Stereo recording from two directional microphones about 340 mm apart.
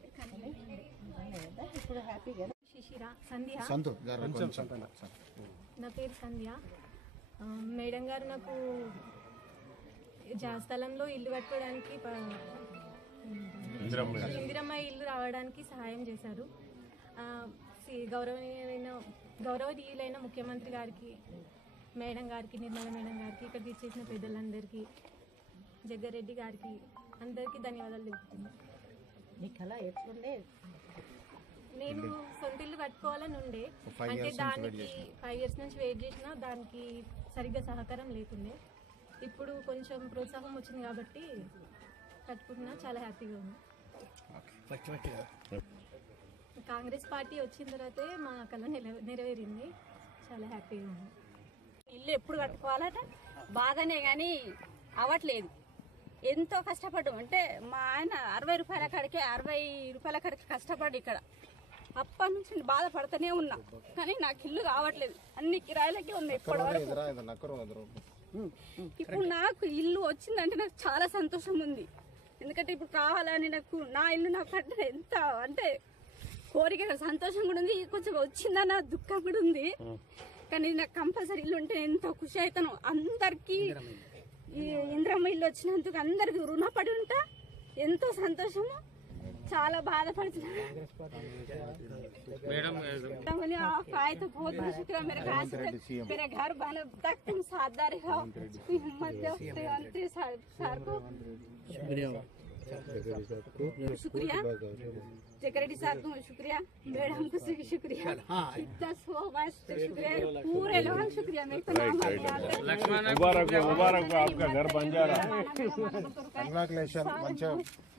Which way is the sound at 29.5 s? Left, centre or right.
Centre.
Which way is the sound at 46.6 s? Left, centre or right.
Centre.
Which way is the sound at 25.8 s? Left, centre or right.
Centre.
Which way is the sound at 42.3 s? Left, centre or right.
Centre.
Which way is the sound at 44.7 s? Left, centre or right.
Right.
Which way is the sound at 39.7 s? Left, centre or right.
Centre.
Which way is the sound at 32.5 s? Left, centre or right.
Centre.